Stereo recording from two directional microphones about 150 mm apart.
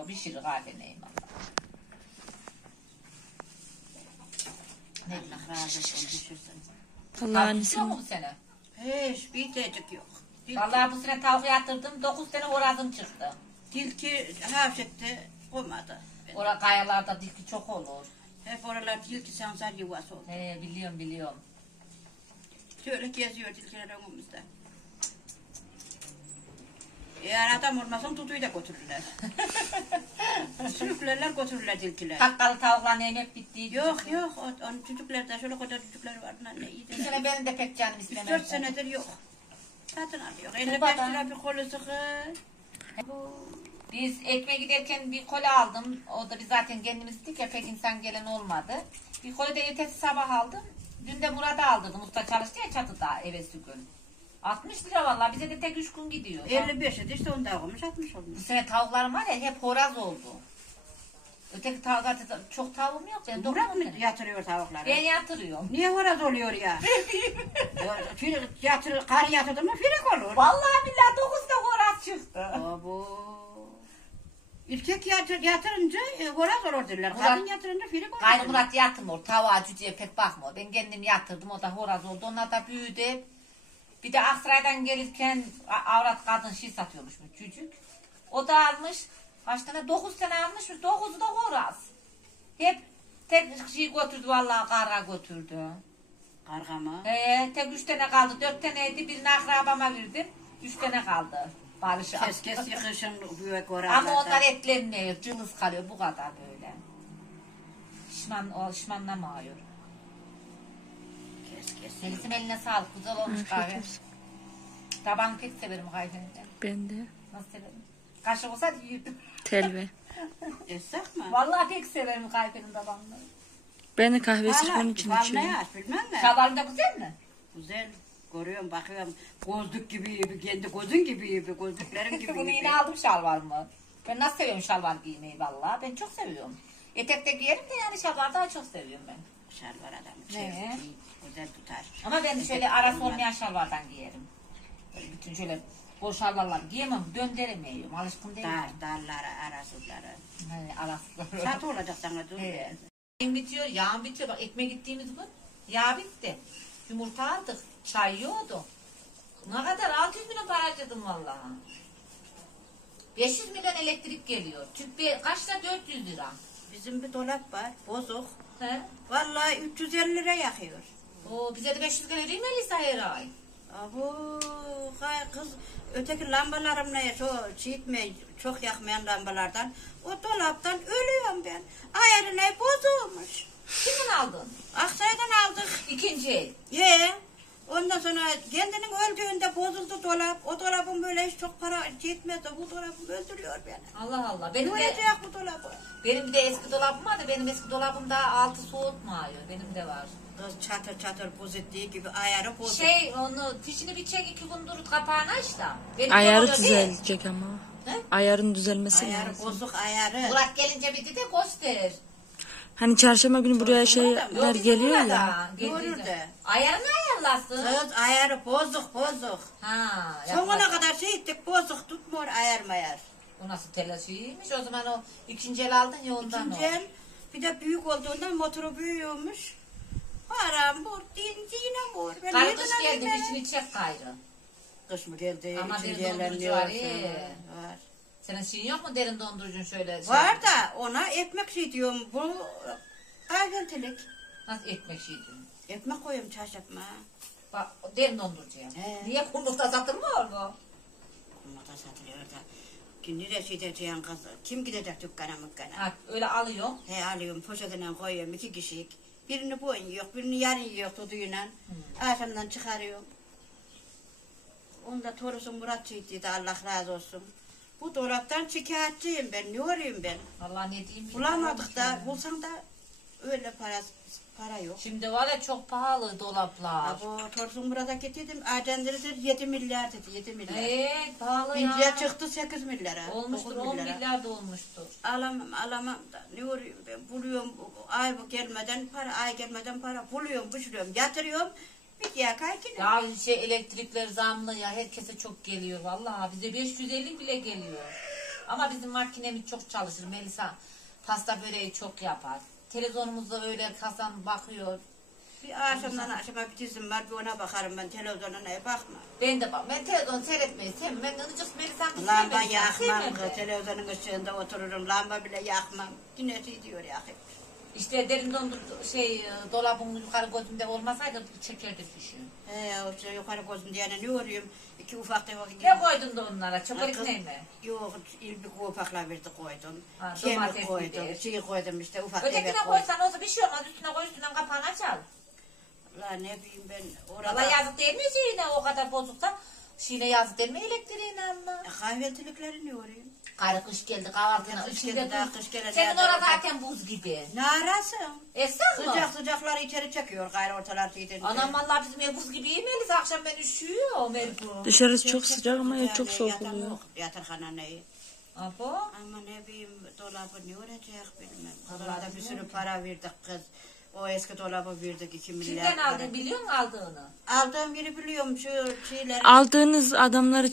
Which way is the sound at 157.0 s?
25° left (ahead or behind).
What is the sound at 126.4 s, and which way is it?
A woman's voice, 15° left (ahead or behind).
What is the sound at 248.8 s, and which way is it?
A woman's voice, 10° left (ahead or behind).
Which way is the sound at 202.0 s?
Centre (ahead or behind).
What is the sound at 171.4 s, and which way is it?
A woman's voice, 25° left (ahead or behind).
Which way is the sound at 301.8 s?
15° left (ahead or behind).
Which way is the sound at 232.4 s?
15° left (ahead or behind).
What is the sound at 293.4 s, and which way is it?
A woman's voice, 35° left (ahead or behind).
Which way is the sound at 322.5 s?
5° left (ahead or behind).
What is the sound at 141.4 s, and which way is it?
Speech, centre (ahead or behind).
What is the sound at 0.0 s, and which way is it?
A man's voice, 15° left (ahead or behind).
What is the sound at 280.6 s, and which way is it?
Speech, 20° left (ahead or behind).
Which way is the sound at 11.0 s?
25° left (ahead or behind).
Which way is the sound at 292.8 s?
15° left (ahead or behind).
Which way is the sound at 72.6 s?
5° right (ahead or behind).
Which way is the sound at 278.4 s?
10° left (ahead or behind).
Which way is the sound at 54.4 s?
15° left (ahead or behind).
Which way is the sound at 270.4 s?
20° left (ahead or behind).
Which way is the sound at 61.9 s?
15° left (ahead or behind).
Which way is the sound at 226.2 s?
15° left (ahead or behind).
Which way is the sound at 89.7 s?
25° left (ahead or behind).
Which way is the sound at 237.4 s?
5° left (ahead or behind).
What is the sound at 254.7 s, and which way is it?
A woman's voice, 10° left (ahead or behind).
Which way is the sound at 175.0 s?
10° left (ahead or behind).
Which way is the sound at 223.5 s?
20° left (ahead or behind).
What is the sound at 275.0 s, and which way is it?
A woman's voice, 20° left (ahead or behind).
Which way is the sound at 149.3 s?
Centre (ahead or behind).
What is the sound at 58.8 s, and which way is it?
Speech, 20° left (ahead or behind).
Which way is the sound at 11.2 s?
5° left (ahead or behind).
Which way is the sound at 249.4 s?
35° left (ahead or behind).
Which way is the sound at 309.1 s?
25° left (ahead or behind).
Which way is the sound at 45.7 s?
30° left (ahead or behind).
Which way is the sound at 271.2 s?
5° left (ahead or behind).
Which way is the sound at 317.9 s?
20° left (ahead or behind).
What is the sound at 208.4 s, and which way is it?
A woman's voice, 25° left (ahead or behind).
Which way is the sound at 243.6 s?
15° left (ahead or behind).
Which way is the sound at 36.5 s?
5° left (ahead or behind).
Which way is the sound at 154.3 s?
30° left (ahead or behind).